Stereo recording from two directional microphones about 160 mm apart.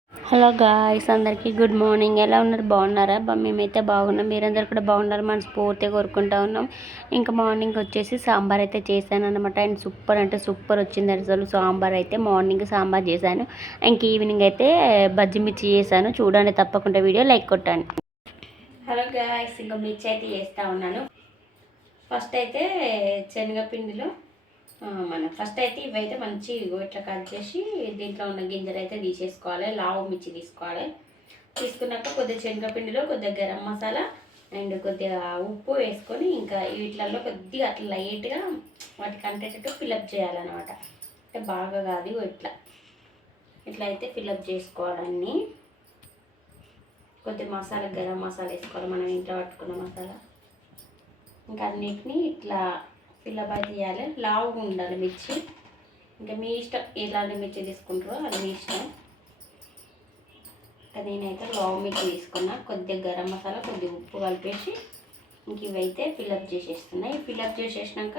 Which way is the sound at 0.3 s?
40° right (ahead or behind).